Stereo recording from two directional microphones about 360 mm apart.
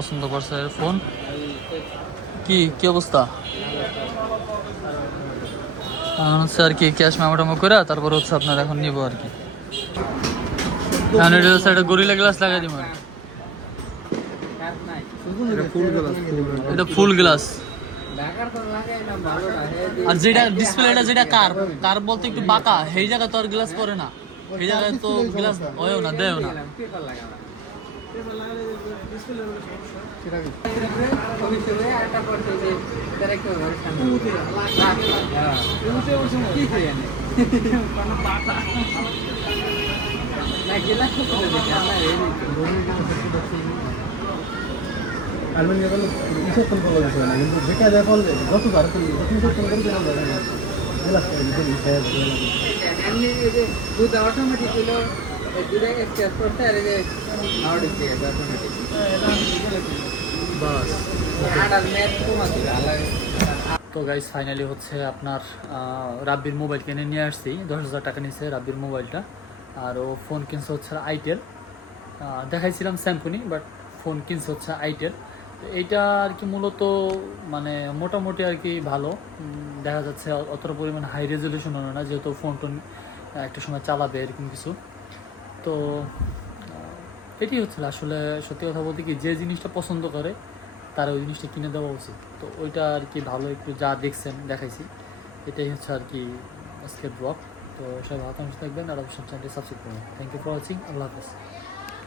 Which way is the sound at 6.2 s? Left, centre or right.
Centre.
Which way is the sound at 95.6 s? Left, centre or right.
Centre.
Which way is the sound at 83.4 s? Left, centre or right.
Centre.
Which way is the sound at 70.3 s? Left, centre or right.
Centre.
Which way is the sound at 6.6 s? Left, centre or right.
Centre.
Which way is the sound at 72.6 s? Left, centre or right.
Centre.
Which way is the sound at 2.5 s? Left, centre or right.
Centre.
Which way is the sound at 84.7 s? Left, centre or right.
Left.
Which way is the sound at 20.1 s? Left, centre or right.
Centre.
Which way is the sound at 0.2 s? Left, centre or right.
Centre.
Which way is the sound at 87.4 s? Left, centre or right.
Centre.